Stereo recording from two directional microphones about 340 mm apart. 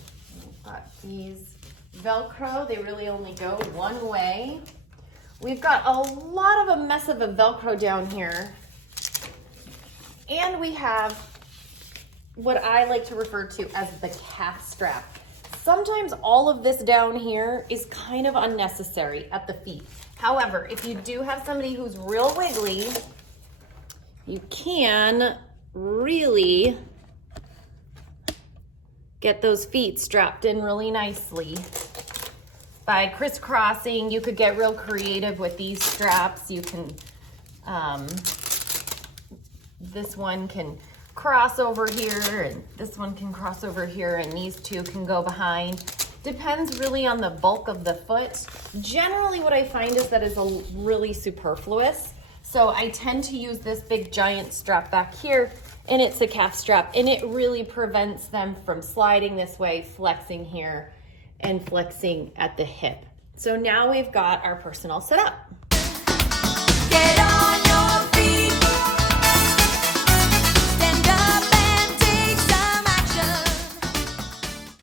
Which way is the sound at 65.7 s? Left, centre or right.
Centre.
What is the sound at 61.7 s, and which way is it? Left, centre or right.
A woman's voice, right.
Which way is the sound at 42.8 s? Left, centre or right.
Centre.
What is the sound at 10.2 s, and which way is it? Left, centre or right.
Speech, centre.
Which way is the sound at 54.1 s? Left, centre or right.
Centre.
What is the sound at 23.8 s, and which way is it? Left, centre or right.
Speech, centre.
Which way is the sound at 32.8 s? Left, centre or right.
Centre.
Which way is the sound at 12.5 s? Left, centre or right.
Centre.